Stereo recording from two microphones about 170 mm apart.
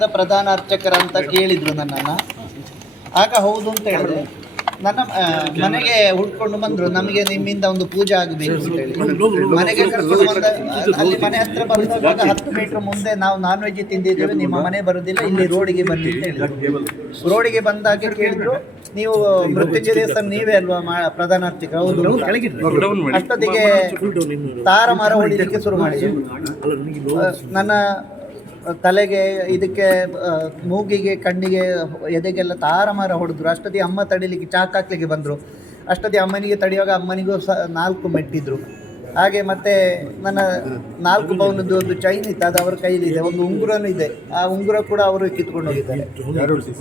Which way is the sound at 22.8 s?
Centre (ahead or behind).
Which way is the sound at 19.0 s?
10° left (ahead or behind).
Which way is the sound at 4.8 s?
15° left (ahead or behind).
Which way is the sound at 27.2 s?
10° left (ahead or behind).